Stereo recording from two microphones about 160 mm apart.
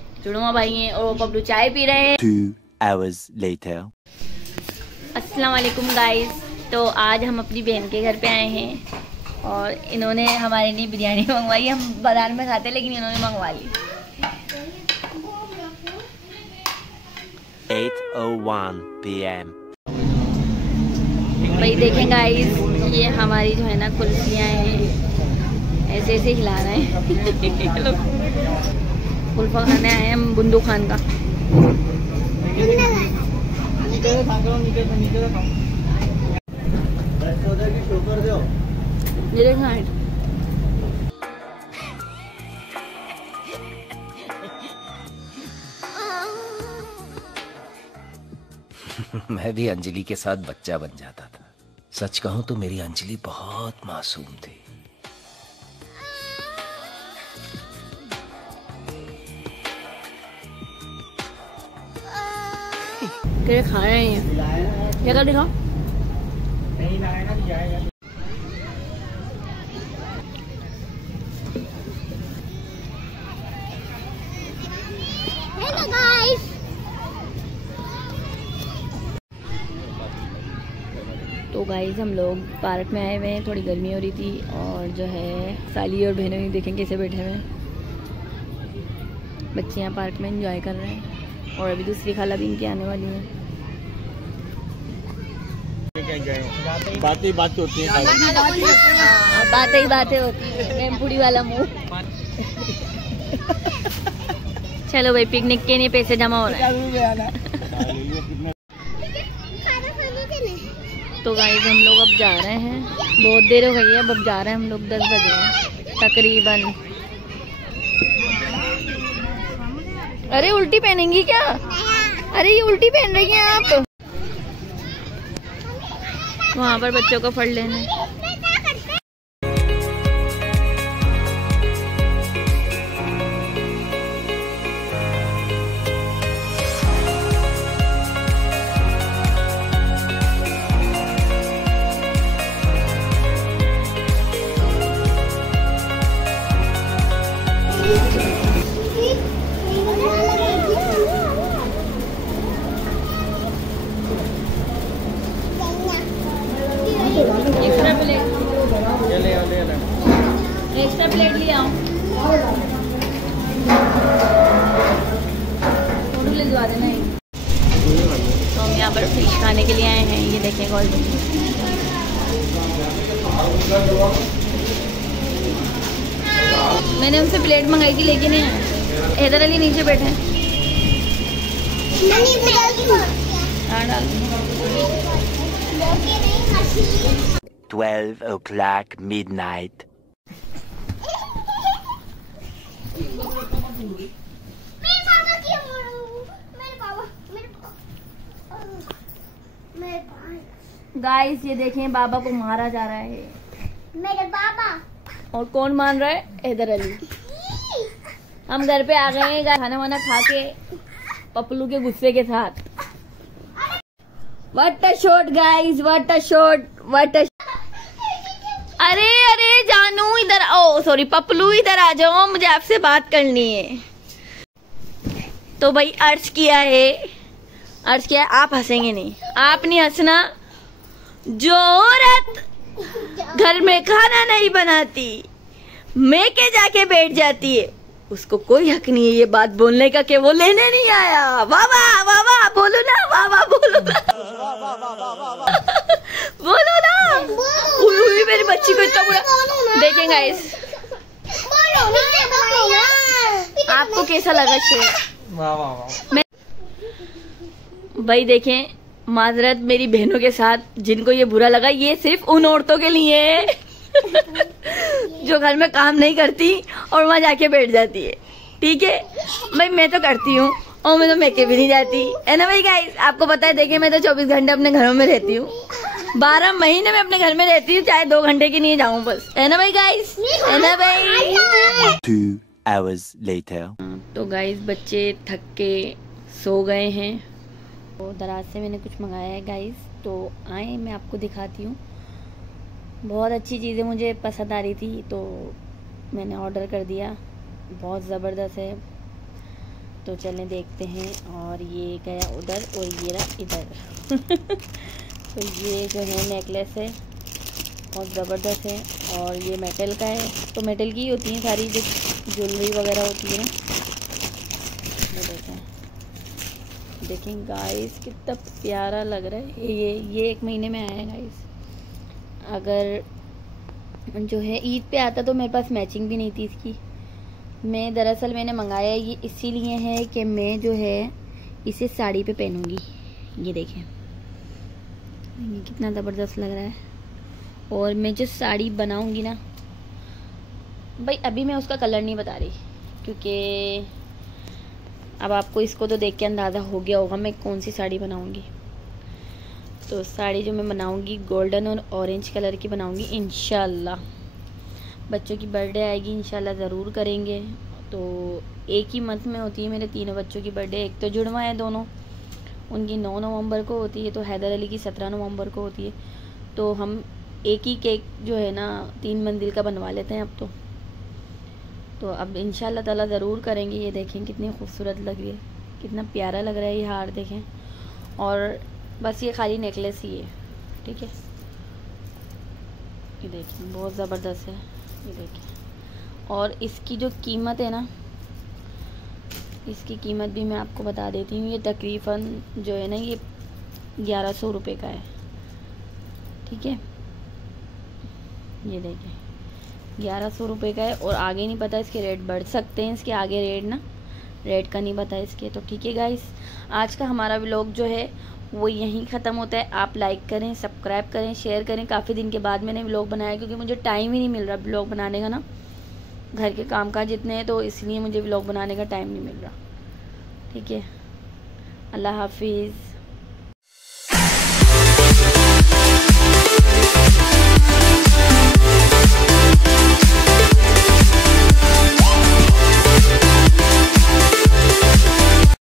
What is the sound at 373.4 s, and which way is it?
A woman's voice, 10° left (ahead or behind).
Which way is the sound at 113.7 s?
5° left (ahead or behind).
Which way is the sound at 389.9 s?
20° left (ahead or behind).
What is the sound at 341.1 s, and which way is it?
A woman's voice, centre (ahead or behind).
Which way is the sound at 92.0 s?
10° left (ahead or behind).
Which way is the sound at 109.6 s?
55° left (ahead or behind).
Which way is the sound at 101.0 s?
25° right (ahead or behind).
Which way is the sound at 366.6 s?
10° left (ahead or behind).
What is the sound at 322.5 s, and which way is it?
A woman's voice, 10° left (ahead or behind).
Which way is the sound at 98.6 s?
25° right (ahead or behind).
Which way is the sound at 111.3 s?
5° left (ahead or behind).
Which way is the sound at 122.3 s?
20° left (ahead or behind).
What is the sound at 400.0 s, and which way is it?
A woman's voice, 15° left (ahead or behind).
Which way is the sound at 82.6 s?
5° left (ahead or behind).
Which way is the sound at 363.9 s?
15° left (ahead or behind).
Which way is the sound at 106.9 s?
55° left (ahead or behind).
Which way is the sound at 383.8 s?
Centre (ahead or behind).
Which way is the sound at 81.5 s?
5° left (ahead or behind).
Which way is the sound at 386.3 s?
20° left (ahead or behind).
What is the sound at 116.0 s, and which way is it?
Speech, 15° left (ahead or behind).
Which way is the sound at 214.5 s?
35° right (ahead or behind).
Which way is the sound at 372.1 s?
10° left (ahead or behind).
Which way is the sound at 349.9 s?
5° left (ahead or behind).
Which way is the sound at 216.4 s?
5° right (ahead or behind).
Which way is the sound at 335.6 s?
5° left (ahead or behind).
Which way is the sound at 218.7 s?
5° left (ahead or behind).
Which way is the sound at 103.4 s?
50° left (ahead or behind).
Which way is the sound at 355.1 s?
10° left (ahead or behind).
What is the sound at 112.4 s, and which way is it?
Speech, centre (ahead or behind).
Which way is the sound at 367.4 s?
10° left (ahead or behind).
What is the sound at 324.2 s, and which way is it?
A woman's voice, 10° left (ahead or behind).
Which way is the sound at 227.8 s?
25° left (ahead or behind).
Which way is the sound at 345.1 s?
5° left (ahead or behind).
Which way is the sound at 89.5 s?
10° left (ahead or behind).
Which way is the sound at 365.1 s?
15° right (ahead or behind).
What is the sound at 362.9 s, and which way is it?
A woman's voice, 10° left (ahead or behind).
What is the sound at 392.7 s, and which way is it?
A woman's voice, 5° left (ahead or behind).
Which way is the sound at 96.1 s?
55° right (ahead or behind).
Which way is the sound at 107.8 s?
50° left (ahead or behind).